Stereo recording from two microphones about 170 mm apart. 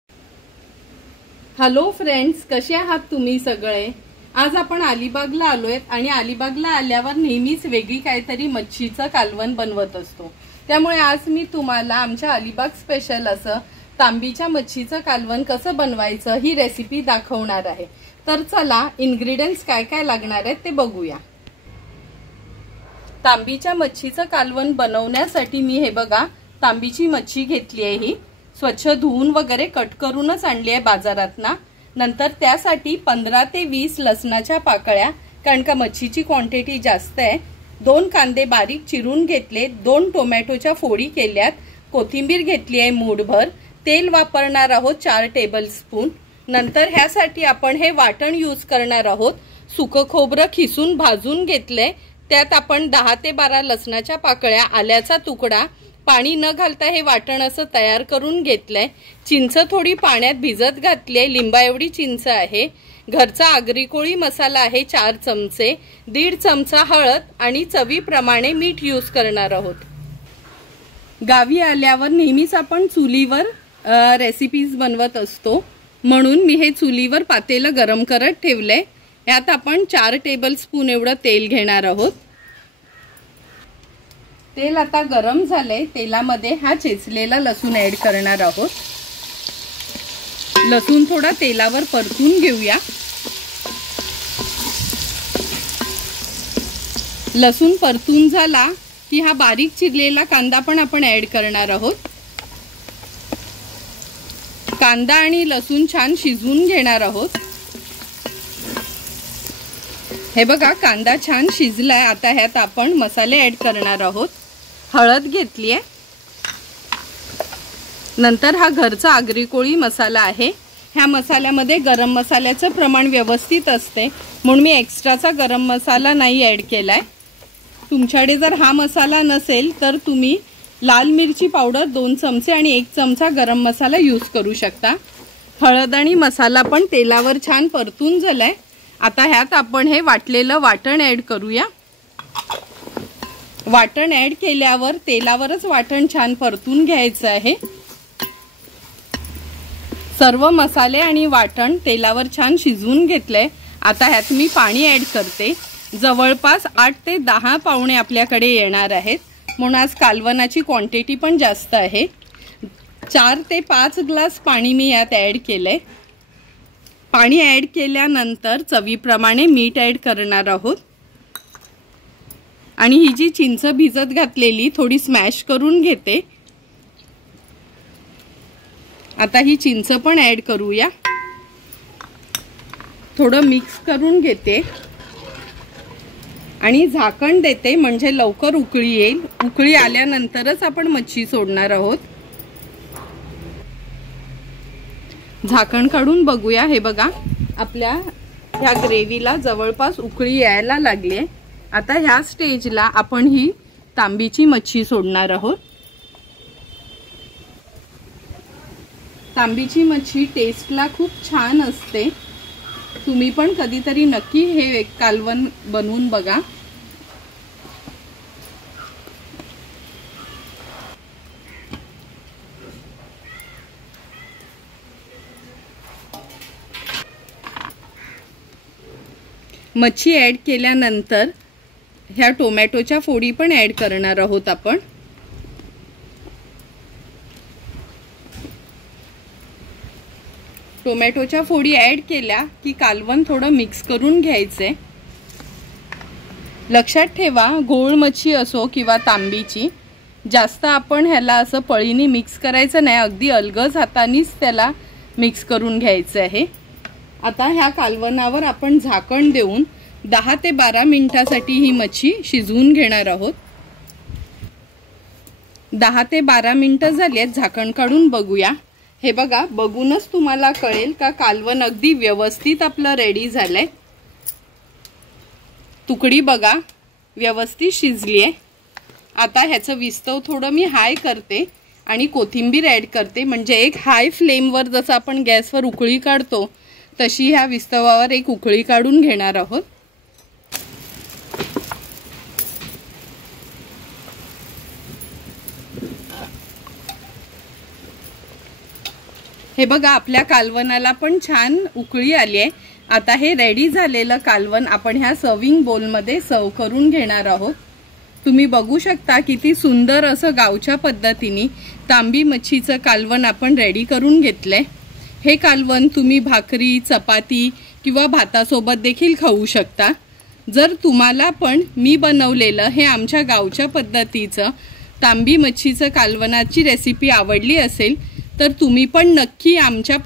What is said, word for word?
Hello friends, कसे आहात तुम्ही सगळे? आज आपण अलिबागला आलोय आणि अलिबागला आल्यावर नेहमीच वेगळी काहीतरी मच्छीचं कालवण बनवत असतो। त्यामुळे आज मी तुम्हाला आमच्या अलिबाग स्पेशल असं तांबीच्या मच्छीचं कालवण कसं बनवायचं ही रेसिपी दाखवणार आहे। तर चला इन्ग्रेडियंट्स काय काय लागणार आहेत ते बघूया। तांबीच्या मच्छीचं कालवण बनवण्यासाठी मी हे बघा तांबीची मच्छी घेतली आहे। ही स्वच्छ धुवून वगैरे कट करूनच आणली आहे बाजारातना। नंतर त्यासाठी पंधरा ते वीस लसणाच्या पाकळ्या, कारण का मच्छीची क्वांटिटी जास्त आहे। दोन कांदे बारीक चिरून घेतले, दोन टोमॅटोच्या फोडी केल्यात, कोथिंबीर घेतली आहे मूठभर, तेल वापरणार आहोत चार टेबलस्पून। नंतर ह्यासाठी आपण हे वाटण यूज करणार आहोत। सुकं खोबरं खिसून भाजून घेतले, त्यात आपण दहा ते बारा लसणाच्या पाकळ्या, आल्याचा तुकडा, पाणी न घालता हे वाटण असं तयार करून घेतलंय। चिंच थोडी पाण्यात भिजत घातली, लिंबा एवढी चिंच आहे। घरचा आगरी कोळी मसाला आहे चार चमचे, दीड चमचा हळद आणि चवीप्रमाणे मीठ यूज करणार आहोत। गावी आल्यावर नेहमीच आपण चुलीवर रेसिपीज बनवत असतो, म्हणून मी हे चुलीवर पातेलं गरम करत ठेवले। यात आपण चार टेबलस्पून एवढं तेल घेणार आहोत। तेल आता गरम झाले, तेलामध्ये हा चेचलेला लसूण ऍड करणार आहोत। लसूण थोडा तेलावर परतून घेऊया। लसूण परतून झाला की हा बारीक चिरलेला कांदा पण आपण ऍड करणार आहोत। कांदा आणि लसूण छान शिजवून घेणार आहोत। हे बघा कांदा छान शिजलाय। आता ह्यात आपण मसाले ऍड करणार आहोत। हळद घेतली आहे, नंतर हा घरचा आगरी कोळी मसाला आहे। ह्या मसाल्यामध्ये गरम मसाल्याचं प्रमाण व्यवस्थित असते, म्हणून मी एक्स्ट्राचा गरम मसाला नाही ऍड केलाय। तुमच्याकडे जर हा मसाला नसेल तर तुम्ही लाल मिरची पावडर दोन चमचे आणि एक चमचा गरम मसाला यूज करू शकता। हळद आणि मसाला पण तेलावर छान परतून झालाय। आता ह्यात आपण हे वाटलेलं वाटण ऍड करूया। वाटण ऍड केल्यावर तेलावरच वाटण छान परतून घ्यायचं आहे। सर्व मसाले आणि वाटण तेलावर छान शिजवून घेतले। आता ह्यात मी पाणी ऍड करते। जवळपास आठ ते दहा पाहुणे आपल्याकडे येणार आहेत, म्हणून आज कालवणाची क्वांटिटी पण जास्त आहे। चार ते पाच ग्लास पाणी मी यात ऍड केले। पाणी ऍड केल्यानंतर चवीप्रमाणे मीठ ऍड करणार आहोत आणि ही जी चिंच भिजत घातलेली थोडी स्मॅश करून घेते। आता ही चिंच पण ऍड करूया। थोडं मिक्स करून घेते आणि झाकण देते म्हणजे लवकर उकळी येईल। उकळी आल्यानंतरच आपण मच्छी सोडणार आहोत। झाकण काढून बघूया। हे बघा आपल्या ह्या ग्रेव्हीला जवळपास उकळी यायला लागली आहे। आता ह्या स्टेजला आपण ही तांबीची मच्छी सोडणार आहोत। तांबीची मच्छी टेस्टला खूप छान असते। तुम्ही पण कधीतरी नक्की हे कालवण बनवून बघा। मच्छी ऍड केल्यानंतर ह्या टोमॅटोच्या फोडी पण ऍड करणार आहोत आपण। टोमॅटोच्या फोडी ऍड केल्या की कालवण थोडं मिक्स करून घ्यायचे। लक्षात ठेवा घोळ मच्छी असो किंवा तांबीची जास्त आपण ह्याला असं पळीने मिक्स करायचं नाही, अगदी अलगद हातानेच त्याला मिक्स करून घ्यायचं आहे। आता ह्या कालवणावर आपण झाकण देऊन दहा ते बारा मिनिटांसाठी ही मच्छी शिजवून घेणार आहोत। दहा ते बारा मिनिटं झालीत, झाकण काढून बघूया। हे बघा बघूनच तुम्हाला कळेल का कालवण अगदी व्यवस्थित आपलं रेडी झालंय। तुकडी बघा व्यवस्थित शिजली आहे। आता ह्याचं विस्तव थोडं मी हाय करते आणि कोथिंबीर ऍड करते, म्हणजे एक हाय फ्लेमवर जसं आपण गॅसवर उकळी काढतो तशी ह्या विस्तवावर एक उकळी काढून घेणार आहोत। हे बघा आपल्या कालवणाला पण छान उकळी आली आहे। आता हे रेडी झालेलं कालवण आपण ह्या सर्विंग बोल मध्ये सर्व करून घेणार आहोत। तुम्ही बघू शकता किती सुंदर असं गावच्या पद्धतीने तांबी मच्छीचं कालवण आपण रेडी करून घेतलंय। हे कालवण तुम्ही भाकरी, चपाती किंवा भातासोबत देखील खाऊ शकता। जर तुम्हाला पण मी बनवलेलं हे आमच्या गावच्या पद्धतीचं तांबी मच्छीचं कालवणाची रेसिपी आवडली असेल तर तुम्ही पण नक्की आमच्या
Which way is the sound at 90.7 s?
80° left.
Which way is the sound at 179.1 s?
60° left (ahead or behind).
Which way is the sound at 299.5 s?
60° left (ahead or behind).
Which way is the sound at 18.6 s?
45° left (ahead or behind).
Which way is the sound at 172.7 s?
30° left (ahead or behind).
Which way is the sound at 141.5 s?
30° left (ahead or behind).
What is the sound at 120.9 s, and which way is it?
Speech, 45° left (ahead or behind).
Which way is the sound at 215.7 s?
35° left (ahead or behind).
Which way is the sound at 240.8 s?
60° left (ahead or behind).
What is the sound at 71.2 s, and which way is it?
A woman's voice, 80° left.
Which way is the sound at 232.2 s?
70° left (ahead or behind).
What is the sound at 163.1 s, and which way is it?
Speech, 50° left (ahead or behind).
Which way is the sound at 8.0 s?
10° left (ahead or behind).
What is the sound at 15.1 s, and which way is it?
A woman's voice, 45° left (ahead or behind).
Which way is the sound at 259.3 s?
55° left (ahead or behind).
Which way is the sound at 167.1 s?
50° left (ahead or behind).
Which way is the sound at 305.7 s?
90° left.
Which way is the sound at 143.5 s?
40° left (ahead or behind).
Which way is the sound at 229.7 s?
75° left (ahead or behind).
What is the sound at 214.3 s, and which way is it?
Speech, 75° left (ahead or behind).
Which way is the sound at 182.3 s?
Centre (ahead or behind).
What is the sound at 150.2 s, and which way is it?
A woman's voice, 35° left (ahead or behind).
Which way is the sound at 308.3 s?
90° left.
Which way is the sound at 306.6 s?
55° left (ahead or behind).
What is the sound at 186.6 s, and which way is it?
A woman's voice, 65° left (ahead or behind).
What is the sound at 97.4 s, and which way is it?
Speech, 50° left (ahead or behind).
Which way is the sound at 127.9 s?
45° left (ahead or behind).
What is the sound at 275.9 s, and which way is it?
A woman's voice, 50° left (ahead or behind).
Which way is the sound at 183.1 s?
85° left.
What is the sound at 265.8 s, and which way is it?
A woman's voice, 65° left (ahead or behind).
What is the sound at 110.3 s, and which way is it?
Speech, 60° left (ahead or behind).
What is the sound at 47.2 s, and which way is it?
A woman's voice, 50° left (ahead or behind).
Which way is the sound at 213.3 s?
30° left (ahead or behind).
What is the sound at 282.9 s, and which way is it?
A woman's voice, 55° left (ahead or behind).